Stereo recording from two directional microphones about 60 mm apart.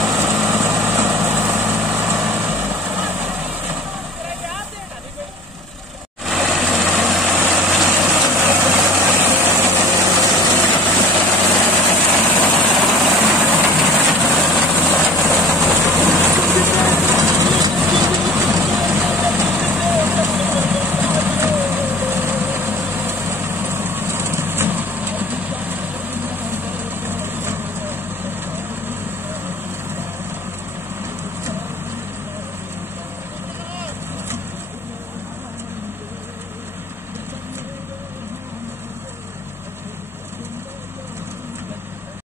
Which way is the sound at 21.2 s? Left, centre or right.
Right.